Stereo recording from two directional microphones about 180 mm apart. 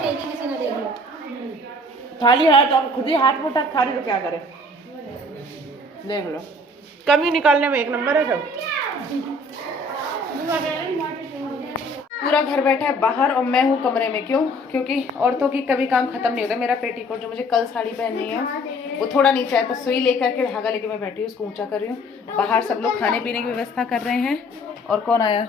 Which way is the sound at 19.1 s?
5° left (ahead or behind).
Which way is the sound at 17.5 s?
5° left (ahead or behind).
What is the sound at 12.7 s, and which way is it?
A woman's voice, 5° left (ahead or behind).